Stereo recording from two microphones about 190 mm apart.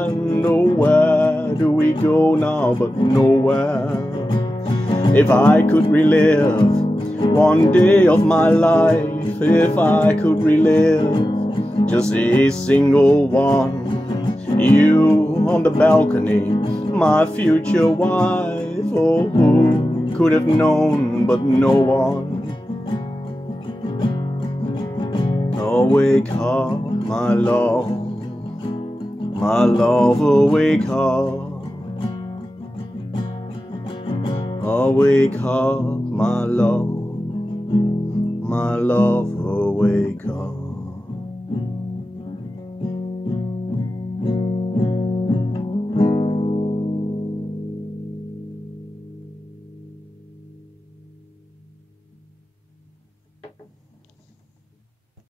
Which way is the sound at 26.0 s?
5° left (ahead or behind).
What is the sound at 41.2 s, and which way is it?
Music, 25° left (ahead or behind).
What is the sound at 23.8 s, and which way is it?
Music, 25° left (ahead or behind).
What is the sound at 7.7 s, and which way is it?
Music, 5° left (ahead or behind).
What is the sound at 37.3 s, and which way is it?
Guitar, 25° left (ahead or behind).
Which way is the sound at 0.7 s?
5° left (ahead or behind).